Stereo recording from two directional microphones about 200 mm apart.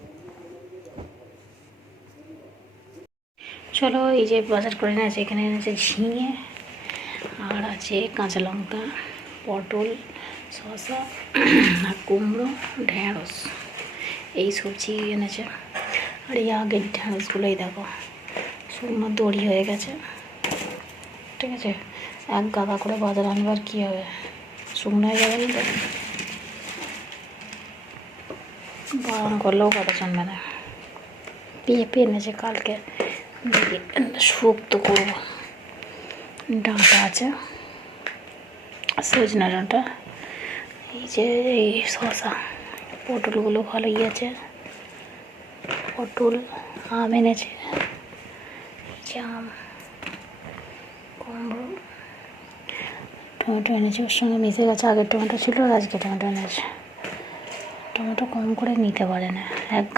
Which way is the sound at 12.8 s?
5° right (ahead or behind).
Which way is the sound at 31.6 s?
20° left (ahead or behind).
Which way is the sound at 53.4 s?
30° left (ahead or behind).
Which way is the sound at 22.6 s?
5° right (ahead or behind).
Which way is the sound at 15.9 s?
15° left (ahead or behind).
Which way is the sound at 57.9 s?
30° left (ahead or behind).